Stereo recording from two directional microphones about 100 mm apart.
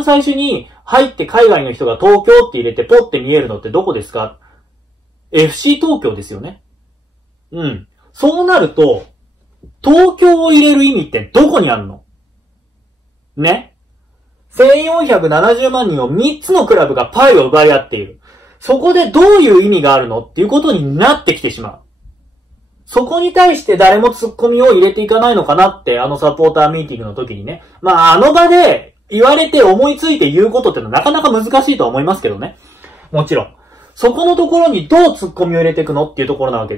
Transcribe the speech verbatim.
最初に入って海外の人が東京って入れてポッて見えるのってどこですか？ エフシー 東京ですよね。うん。そうなると、東京を入れる意味ってどこにあるの？ね。せんよんひゃくななじゅうまんにんをみっつのクラブがパイを奪い合っている。そこでどういう意味があるのっていうことになってきてしまう。そこに対して誰も突っ込みを入れていかないのかなって、あのサポーターミーティングの時にね。まあ、あの場で言われて思いついて言うことってのはなかなか難しいとは思いますけどね。もちろん。そこのところにどう突っ込みを入れていくのっていうところなわけで。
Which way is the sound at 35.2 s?
20° right (ahead or behind).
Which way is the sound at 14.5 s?
25° right (ahead or behind).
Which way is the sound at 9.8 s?
50° right (ahead or behind).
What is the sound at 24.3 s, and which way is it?
Speech, 40° right (ahead or behind).